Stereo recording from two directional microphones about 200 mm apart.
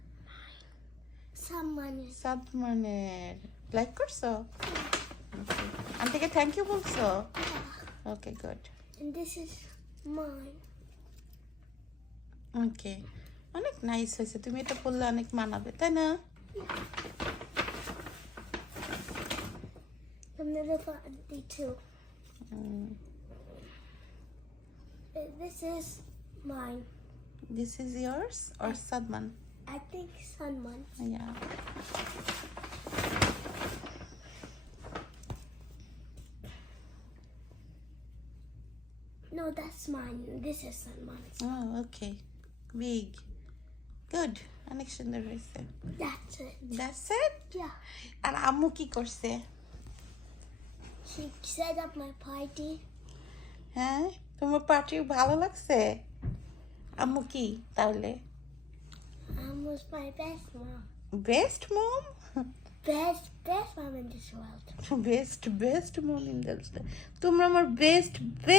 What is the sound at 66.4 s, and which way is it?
A woman's voice, 5° right (ahead or behind).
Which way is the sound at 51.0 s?
Centre (ahead or behind).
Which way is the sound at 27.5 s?
5° right (ahead or behind).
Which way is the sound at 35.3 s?
30° right (ahead or behind).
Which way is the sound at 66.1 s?
30° right (ahead or behind).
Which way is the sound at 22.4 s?
20° right (ahead or behind).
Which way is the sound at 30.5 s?
Centre (ahead or behind).